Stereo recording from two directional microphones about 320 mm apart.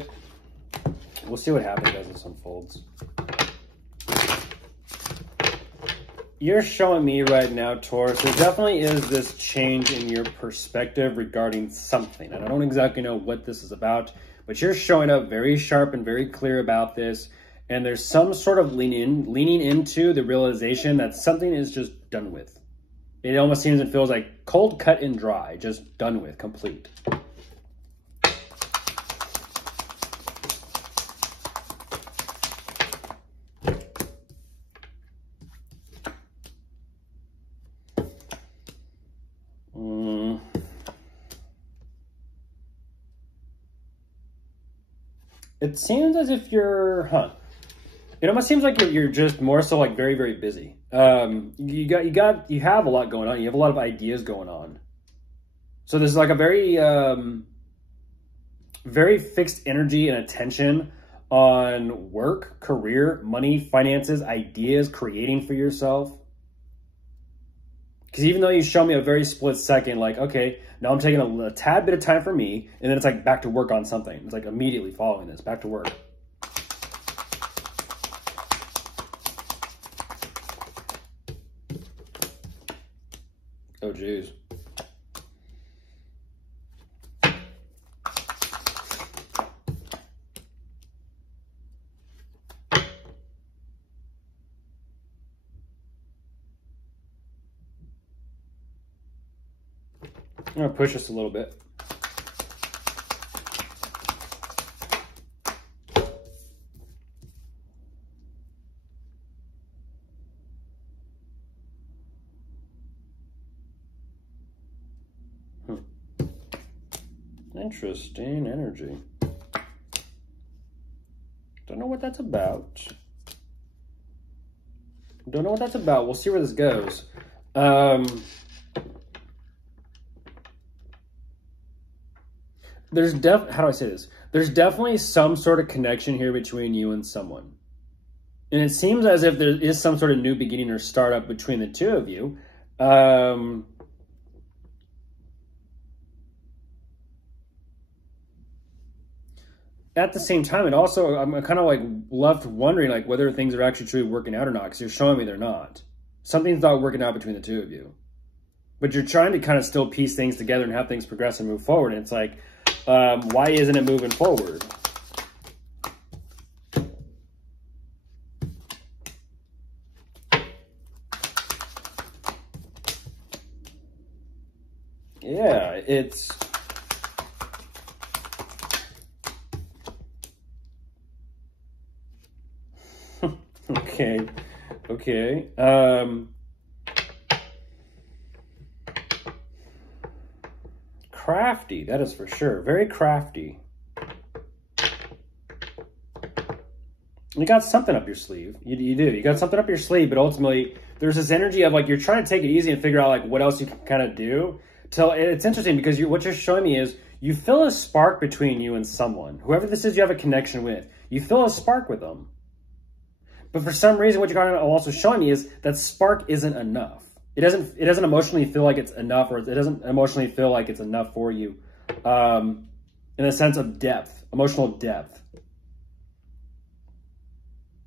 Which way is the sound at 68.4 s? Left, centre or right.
Centre.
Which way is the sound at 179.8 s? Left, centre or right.
Centre.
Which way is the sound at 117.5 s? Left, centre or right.
Centre.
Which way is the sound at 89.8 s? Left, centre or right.
Centre.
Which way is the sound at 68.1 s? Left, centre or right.
Centre.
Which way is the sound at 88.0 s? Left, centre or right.
Centre.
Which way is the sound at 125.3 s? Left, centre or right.
Centre.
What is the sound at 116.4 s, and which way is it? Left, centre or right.
Typewriter, centre.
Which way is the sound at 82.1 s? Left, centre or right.
Centre.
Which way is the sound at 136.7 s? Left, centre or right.
Centre.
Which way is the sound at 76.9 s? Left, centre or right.
Centre.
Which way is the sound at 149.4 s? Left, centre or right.
Centre.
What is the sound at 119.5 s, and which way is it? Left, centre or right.
Chopping, centre.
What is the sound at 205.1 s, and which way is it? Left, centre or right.
Speech, centre.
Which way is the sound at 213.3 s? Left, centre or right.
Centre.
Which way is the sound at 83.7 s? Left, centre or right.
Centre.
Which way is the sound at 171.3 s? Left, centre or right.
Centre.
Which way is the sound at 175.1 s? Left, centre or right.
Centre.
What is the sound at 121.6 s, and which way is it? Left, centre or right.
Speech, centre.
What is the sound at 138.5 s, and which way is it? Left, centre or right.
Speech, centre.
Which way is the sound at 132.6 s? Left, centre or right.
Centre.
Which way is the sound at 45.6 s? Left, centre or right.
Centre.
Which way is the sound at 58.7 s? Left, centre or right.
Centre.